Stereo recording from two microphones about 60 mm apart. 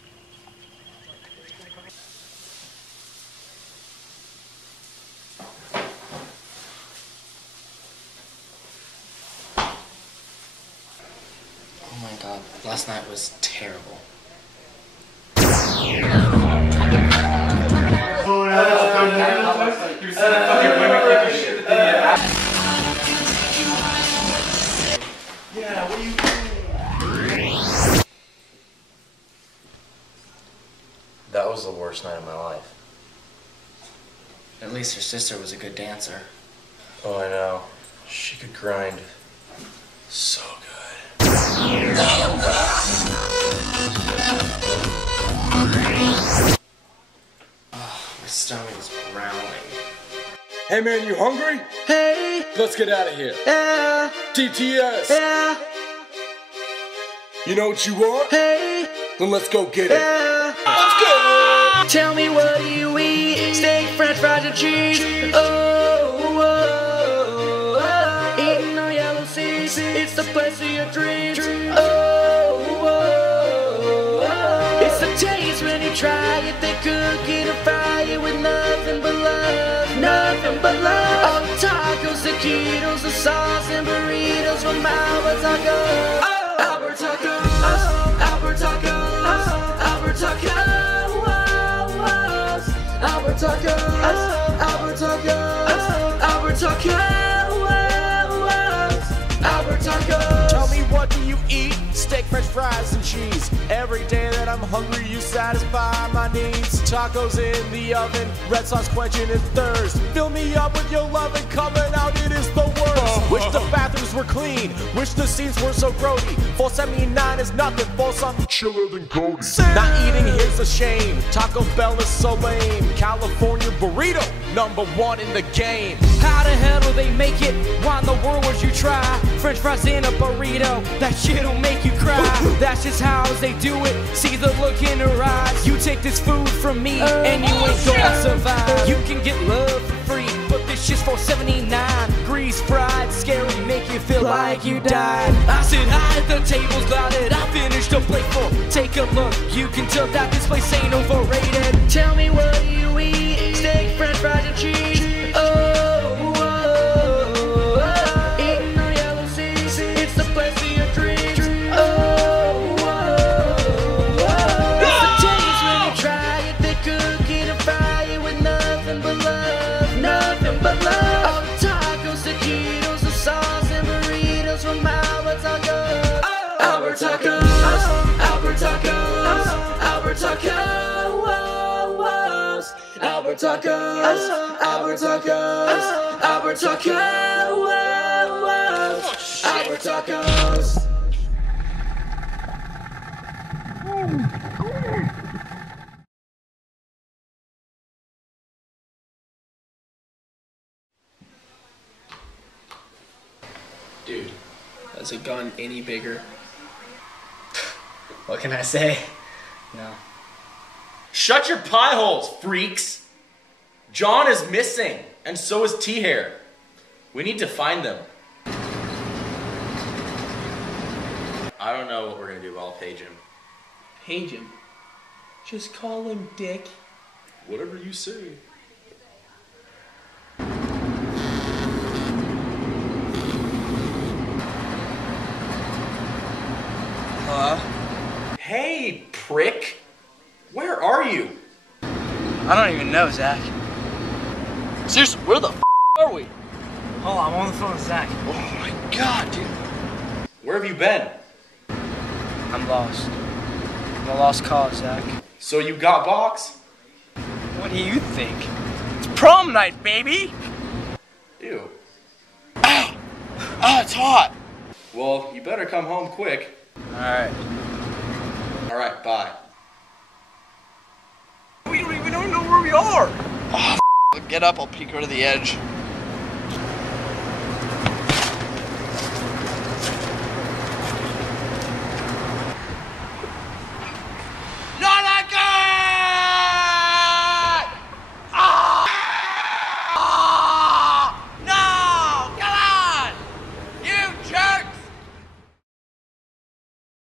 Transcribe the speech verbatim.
Oh my god, last night was terrible. Yeah, what are you doing? That was the worst night of my life. At least her sister was a good dancer. Oh, I know. She could grind so good. Oh, my stomach is growling. Hey man, you hungry? Hey! Let's get out of here. Yeah! T T S! Yeah! You know what you want? Hey! Then let's go get it. Yeah! Let's go! Tell me what you eat. Steak, french fries, and cheese. Oh, oh, oh. Eating on yellow seas. It's the place of your dreams. Oh, oh, oh. It's the taste when you try it. They cook it or fry it with nothing but love. Nothing but love. All the tacos, the taquitos, the sauce and burritos from Albert Tacos. Oh, Albert Tacos. Oh, Albert Tacos. Oh, Albert Tacos. Oh, Albert Tacos. Oh, Albert Tacos. Oh, Albert Tacos. Albert Tacos. Tell me, what do you eat? Steak, french fries, and cheese. Every day that I'm hungry, you satisfy my needs. Tacos in the oven, red sauce quenching its thirst. Fill me up with your love and coming out, it is the worst. Wish the bathrooms were clean, wish the scenes were so grody. four seventy-nine is nothing, for something chiller than Cody. Not eating here's a shame, Taco Bell is so lame. California burrito, number one in the game. How the hell do they make it? Why in the world would you try? French fries in a burrito, that shit'll make you cry. That's just how they do it, see the look in her eyes. You take this food from me, and you ain't gonna survive. You can get love for free, but this shit's four seventy-nine. Grease, fried, scary, make you feel like you died. I sit high at the tables, glad that I finished a plate full. Take a look, you can tell that this place ain't overrated. Tell me what you eat, steak, french fries, and cheese. Oh, oh, oh. Eating on yellow seas, it's the place of your dreams. Oh, oh, oh. It's the taste when you try it, they cook it and fry it with nothing but love, nothing but love. All the tacos, the taquitos, the sauce and burritos from Albert Tacos. Oh, Albert Tacos. Oh, Albert Tacos. Oh, Albert Tacos. Albert Tacos, Albert Tacos, Albert Tacos, Albert Tacos. Dude, has it gone any bigger? What can I say? No. Shut your pie holes, freaks! John is missing, and so is T-Hair. We need to find them. I don't know what we're gonna do, but I'll page him. Page him? Just call him Dick. Whatever you say. Huh? Hey, prick! Where are you? I don't even know, Zach. Seriously, where the f are we? Hold on, I'm on the phone with Zach. Oh my god, dude. Where have you been? I'm lost. I'm a lost cause, Zach. So you got Box? What do you think? It's prom night, baby! Ew. Ow! Oh, it's hot! Well, you better come home quick. Alright. Alright, bye. We don't even know where we are! Oh, f get up, I'll peek her to the edge. Not again! Ah! Ah! No! Come on! You jerks!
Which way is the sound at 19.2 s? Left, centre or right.
Centre.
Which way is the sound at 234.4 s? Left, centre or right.
Centre.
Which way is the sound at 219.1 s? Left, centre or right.
Left.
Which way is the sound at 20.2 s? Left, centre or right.
Centre.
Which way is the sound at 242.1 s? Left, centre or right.
Left.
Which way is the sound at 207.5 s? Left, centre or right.
Centre.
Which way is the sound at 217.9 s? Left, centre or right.
Centre.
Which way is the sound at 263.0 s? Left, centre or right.
Left.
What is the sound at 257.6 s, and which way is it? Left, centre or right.
Speech, centre.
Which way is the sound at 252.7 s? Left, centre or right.
Centre.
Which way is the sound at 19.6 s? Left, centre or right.
Right.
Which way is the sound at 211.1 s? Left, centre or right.
Centre.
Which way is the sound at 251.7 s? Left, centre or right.
Left.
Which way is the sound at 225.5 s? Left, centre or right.
Centre.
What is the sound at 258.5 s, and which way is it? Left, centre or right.
Vehicle, left.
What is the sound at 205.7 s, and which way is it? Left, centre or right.
Speech, centre.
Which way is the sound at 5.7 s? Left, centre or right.
Right.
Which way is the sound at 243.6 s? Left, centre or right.
Left.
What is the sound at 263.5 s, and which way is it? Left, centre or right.
Speech, centre.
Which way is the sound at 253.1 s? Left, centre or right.
Left.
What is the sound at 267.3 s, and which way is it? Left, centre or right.
Vehicle, left.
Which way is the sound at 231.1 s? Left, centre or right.
Centre.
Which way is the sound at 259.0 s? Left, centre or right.
Centre.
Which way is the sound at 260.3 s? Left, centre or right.
Left.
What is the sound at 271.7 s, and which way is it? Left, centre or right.
Vehicle, centre.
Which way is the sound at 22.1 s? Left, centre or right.
Left.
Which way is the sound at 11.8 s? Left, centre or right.
Centre.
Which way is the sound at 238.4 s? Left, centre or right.
Centre.